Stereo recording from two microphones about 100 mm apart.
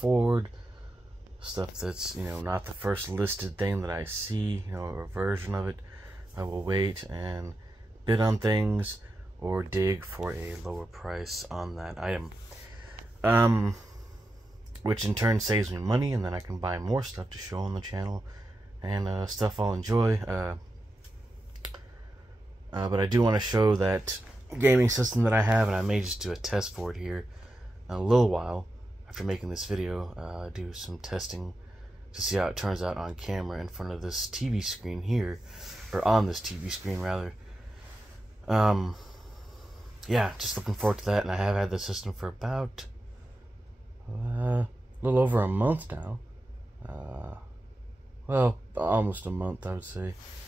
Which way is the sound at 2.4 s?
25° right (ahead or behind).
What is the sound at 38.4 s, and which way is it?
Speech, 5° right (ahead or behind).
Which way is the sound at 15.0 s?
35° right (ahead or behind).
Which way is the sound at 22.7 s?
50° right (ahead or behind).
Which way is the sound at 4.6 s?
25° right (ahead or behind).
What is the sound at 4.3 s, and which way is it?
Speech, 45° right (ahead or behind).